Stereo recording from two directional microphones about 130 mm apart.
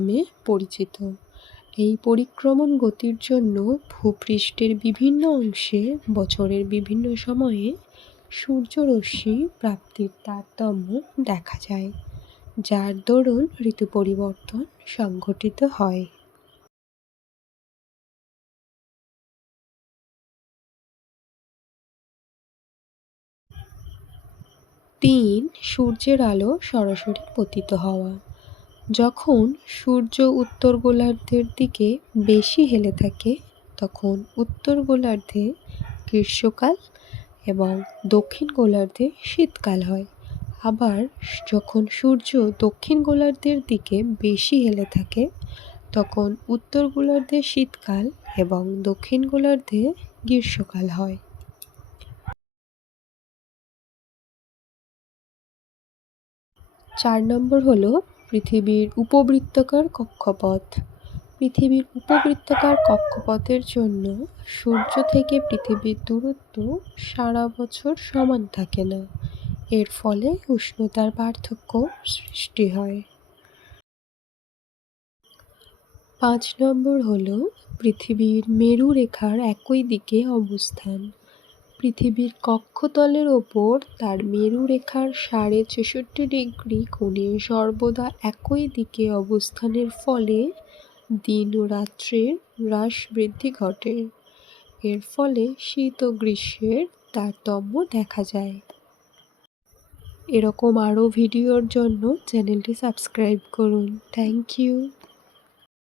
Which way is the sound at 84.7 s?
45° left (ahead or behind).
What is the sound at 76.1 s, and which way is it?
Speech, 40° left (ahead or behind).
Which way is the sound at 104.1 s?
65° left (ahead or behind).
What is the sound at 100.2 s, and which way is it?
Speech, 55° left (ahead or behind).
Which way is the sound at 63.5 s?
45° left (ahead or behind).